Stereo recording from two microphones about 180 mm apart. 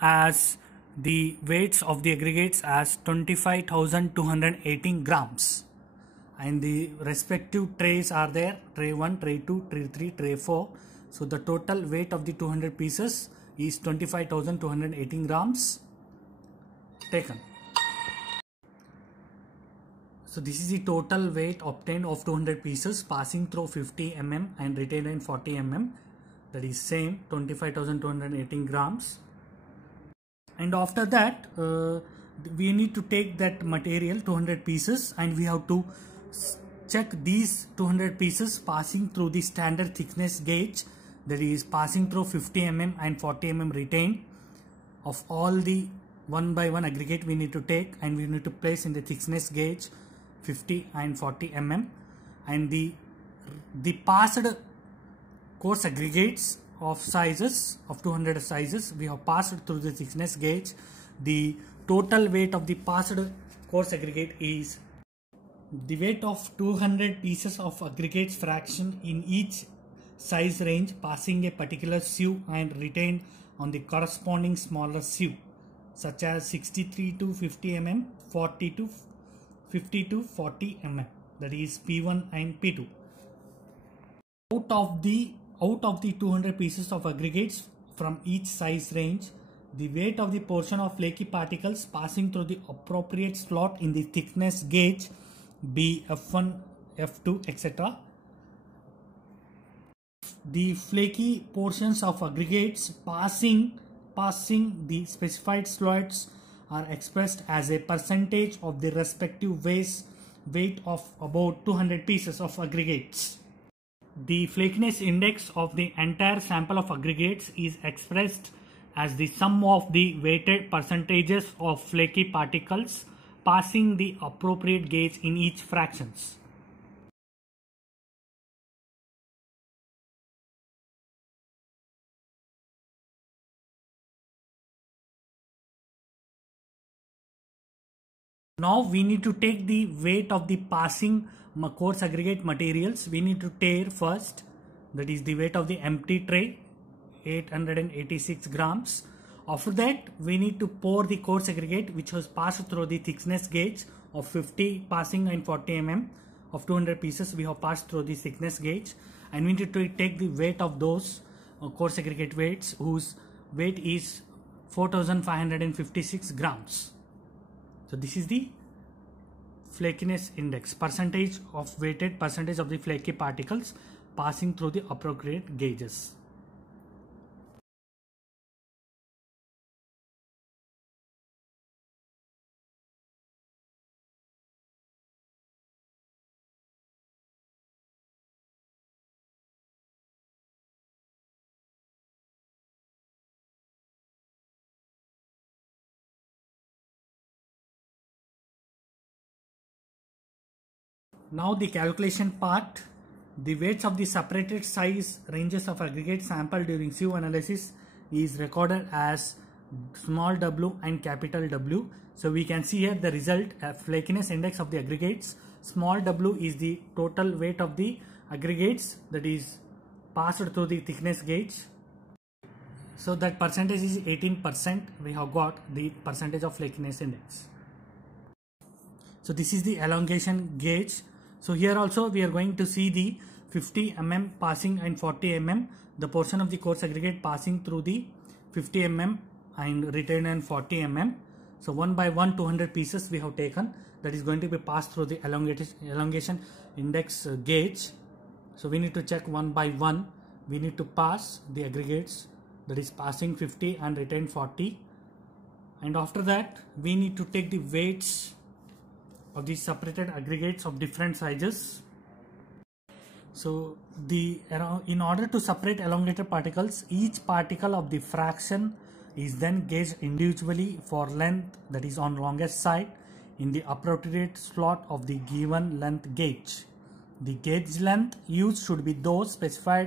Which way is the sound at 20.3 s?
15° right (ahead or behind).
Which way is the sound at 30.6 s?
15° right (ahead or behind).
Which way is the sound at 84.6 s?
30° right (ahead or behind).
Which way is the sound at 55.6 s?
15° right (ahead or behind).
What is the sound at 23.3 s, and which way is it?
A woman's voice, 20° right (ahead or behind).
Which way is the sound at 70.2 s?
40° right (ahead or behind).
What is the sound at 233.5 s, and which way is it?
Speech, 10° right (ahead or behind).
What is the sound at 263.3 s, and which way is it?
Speech, 25° right (ahead or behind).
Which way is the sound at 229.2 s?
20° right (ahead or behind).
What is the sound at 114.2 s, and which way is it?
Speech, 10° right (ahead or behind).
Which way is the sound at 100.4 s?
20° right (ahead or behind).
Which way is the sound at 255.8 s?
35° right (ahead or behind).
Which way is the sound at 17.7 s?
50° right (ahead or behind).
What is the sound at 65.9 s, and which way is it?
Speech, 25° right (ahead or behind).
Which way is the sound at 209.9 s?
10° right (ahead or behind).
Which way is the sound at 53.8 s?
20° right (ahead or behind).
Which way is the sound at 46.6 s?
15° right (ahead or behind).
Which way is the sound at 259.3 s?
30° right (ahead or behind).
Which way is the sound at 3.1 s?
5° right (ahead or behind).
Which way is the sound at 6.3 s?
15° right (ahead or behind).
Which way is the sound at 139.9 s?
10° right (ahead or behind).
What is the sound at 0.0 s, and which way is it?
Speech, 15° right (ahead or behind).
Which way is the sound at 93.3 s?
35° right (ahead or behind).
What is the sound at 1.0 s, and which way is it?
Speech, centre (ahead or behind).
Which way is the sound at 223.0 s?
20° right (ahead or behind).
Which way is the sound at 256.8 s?
35° right (ahead or behind).